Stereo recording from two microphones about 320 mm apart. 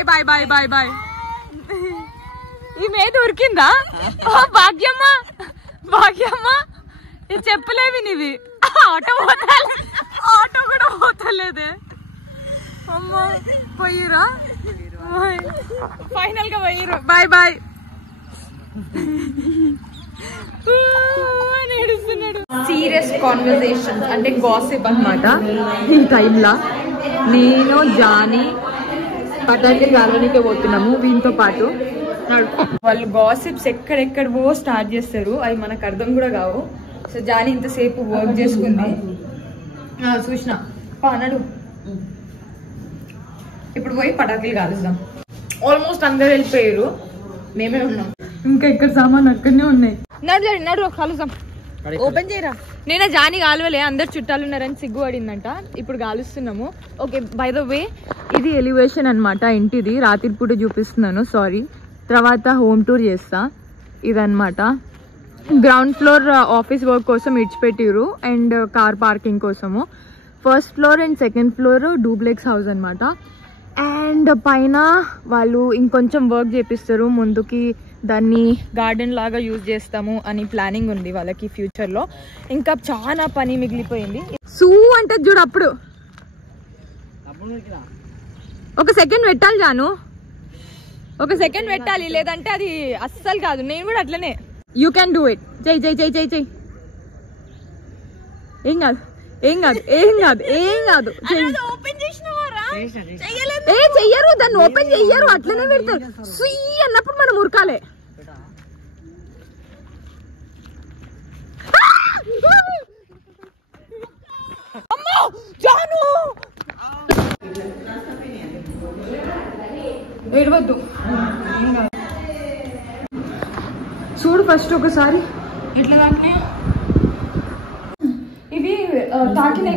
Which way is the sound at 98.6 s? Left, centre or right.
Centre.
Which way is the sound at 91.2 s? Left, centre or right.
Centre.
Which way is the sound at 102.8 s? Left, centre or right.
Left.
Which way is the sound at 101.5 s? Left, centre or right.
Centre.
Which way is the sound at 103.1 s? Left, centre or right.
Centre.